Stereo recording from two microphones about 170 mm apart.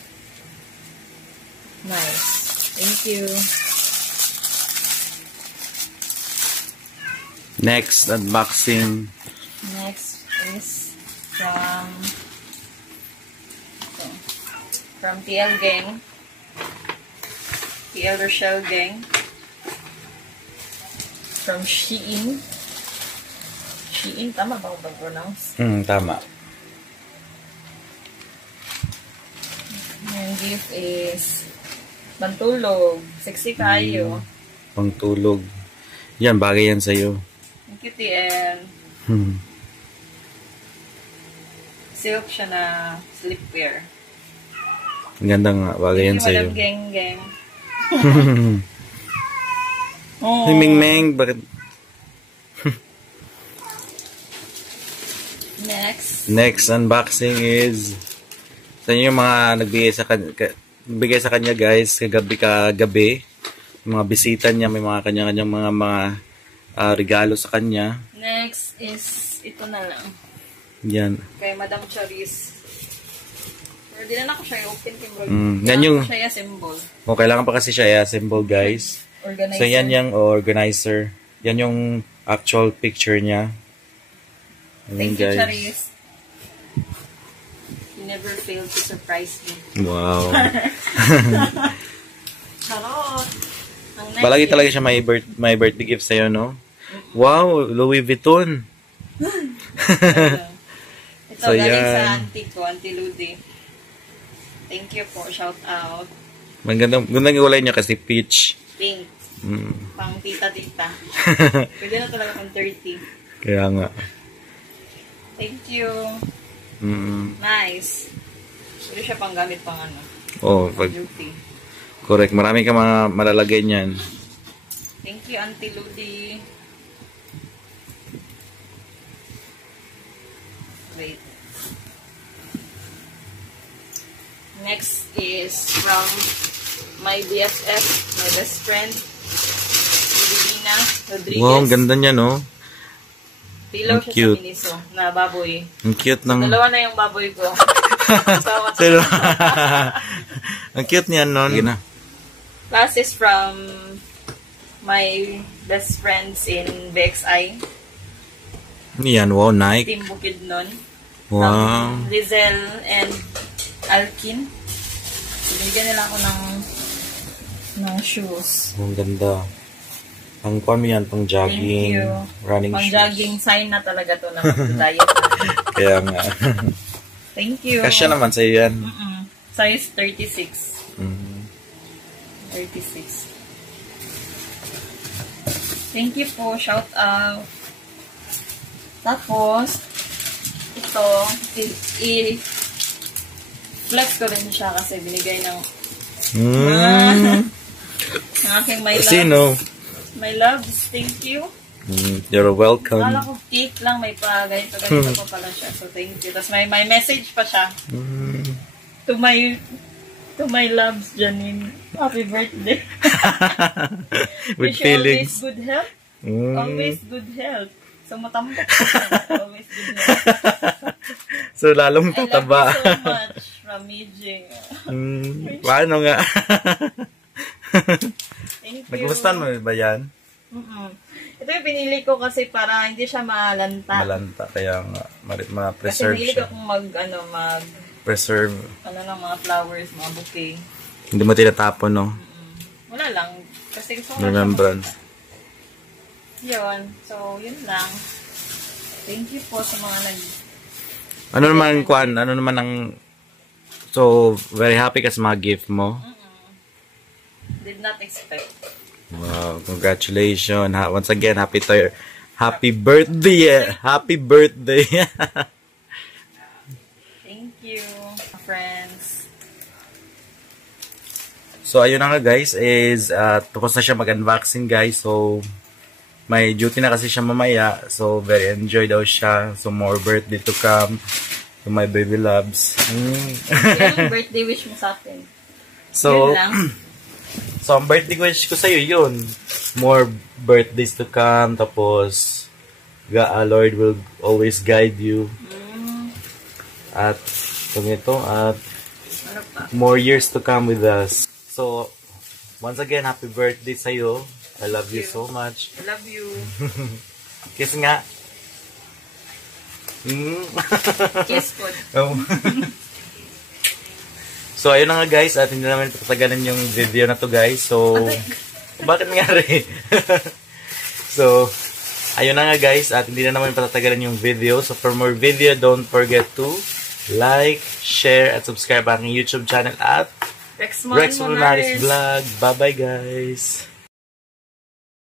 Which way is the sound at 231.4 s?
15° right (ahead or behind).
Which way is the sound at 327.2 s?
5° left (ahead or behind).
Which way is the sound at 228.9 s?
10° left (ahead or behind).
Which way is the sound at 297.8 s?
10° left (ahead or behind).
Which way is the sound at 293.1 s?
10° left (ahead or behind).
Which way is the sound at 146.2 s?
5° left (ahead or behind).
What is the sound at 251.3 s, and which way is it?
Speech, centre (ahead or behind).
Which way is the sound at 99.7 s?
5° right (ahead or behind).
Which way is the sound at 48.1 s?
5° right (ahead or behind).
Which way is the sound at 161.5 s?
Centre (ahead or behind).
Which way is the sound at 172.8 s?
45° right (ahead or behind).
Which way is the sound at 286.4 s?
10° right (ahead or behind).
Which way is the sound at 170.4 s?
10° left (ahead or behind).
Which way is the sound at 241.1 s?
5° left (ahead or behind).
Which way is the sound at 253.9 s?
5° right (ahead or behind).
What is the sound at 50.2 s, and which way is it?
Speech, 10° right (ahead or behind).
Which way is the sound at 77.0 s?
5° right (ahead or behind).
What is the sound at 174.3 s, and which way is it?
Speech, centre (ahead or behind).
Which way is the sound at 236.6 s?
15° right (ahead or behind).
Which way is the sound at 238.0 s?
5° left (ahead or behind).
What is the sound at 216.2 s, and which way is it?
Speech, centre (ahead or behind).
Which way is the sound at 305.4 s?
10° left (ahead or behind).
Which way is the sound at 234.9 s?
Centre (ahead or behind).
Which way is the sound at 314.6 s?
5° left (ahead or behind).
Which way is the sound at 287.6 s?
10° left (ahead or behind).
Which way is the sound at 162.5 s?
15° right (ahead or behind).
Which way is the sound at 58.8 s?
5° right (ahead or behind).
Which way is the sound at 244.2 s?
10° left (ahead or behind).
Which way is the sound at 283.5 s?
10° right (ahead or behind).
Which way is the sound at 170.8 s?
Centre (ahead or behind).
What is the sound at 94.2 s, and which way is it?
Speech, 5° right (ahead or behind).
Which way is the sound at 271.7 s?
10° right (ahead or behind).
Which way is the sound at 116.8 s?
Centre (ahead or behind).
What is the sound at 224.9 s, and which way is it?
Speech, centre (ahead or behind).